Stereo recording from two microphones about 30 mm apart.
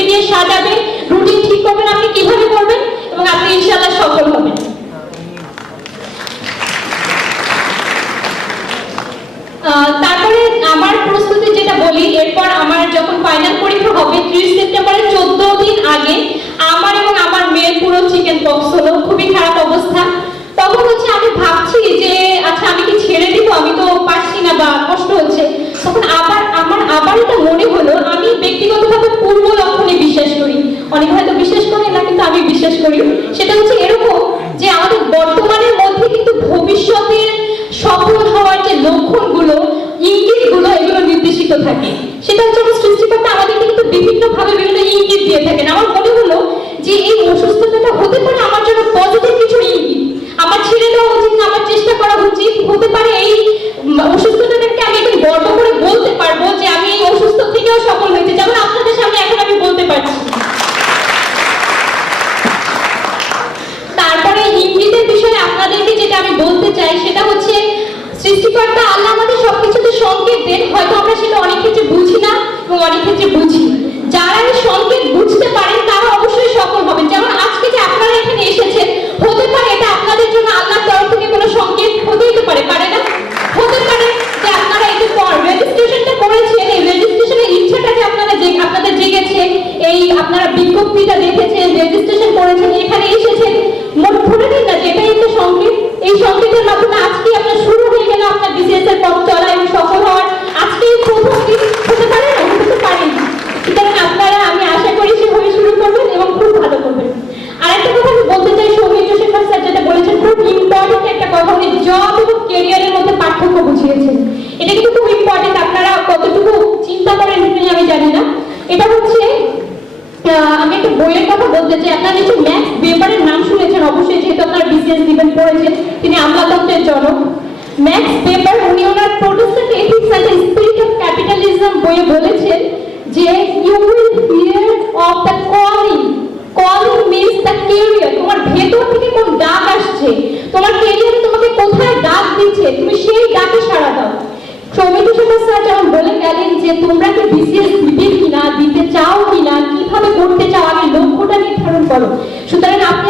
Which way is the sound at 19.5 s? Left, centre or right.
Centre.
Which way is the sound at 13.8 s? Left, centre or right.
Centre.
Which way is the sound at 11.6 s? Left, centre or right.
Right.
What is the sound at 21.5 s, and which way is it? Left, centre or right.
A woman's voice, centre.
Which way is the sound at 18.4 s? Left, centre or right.
Centre.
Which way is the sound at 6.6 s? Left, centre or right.
Centre.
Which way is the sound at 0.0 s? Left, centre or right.
Centre.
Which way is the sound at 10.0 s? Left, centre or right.
Centre.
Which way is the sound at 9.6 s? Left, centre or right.
Centre.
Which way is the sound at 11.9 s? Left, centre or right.
Centre.